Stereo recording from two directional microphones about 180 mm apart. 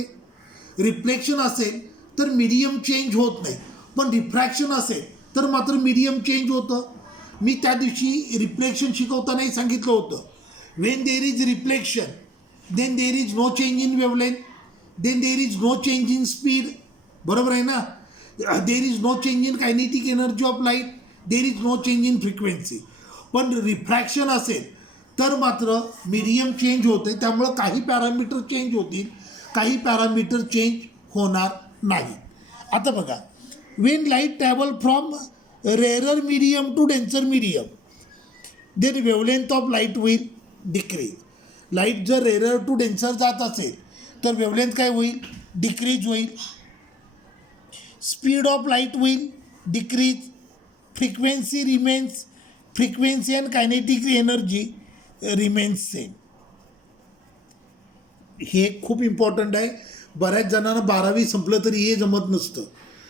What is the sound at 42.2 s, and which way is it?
A man's voice, 35° left (ahead or behind).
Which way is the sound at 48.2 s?
45° left (ahead or behind).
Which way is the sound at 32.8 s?
45° left (ahead or behind).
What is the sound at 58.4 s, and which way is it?
Speech, 50° left (ahead or behind).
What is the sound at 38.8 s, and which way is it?
Speech, 50° left (ahead or behind).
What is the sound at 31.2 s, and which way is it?
A woman's voice, 30° left (ahead or behind).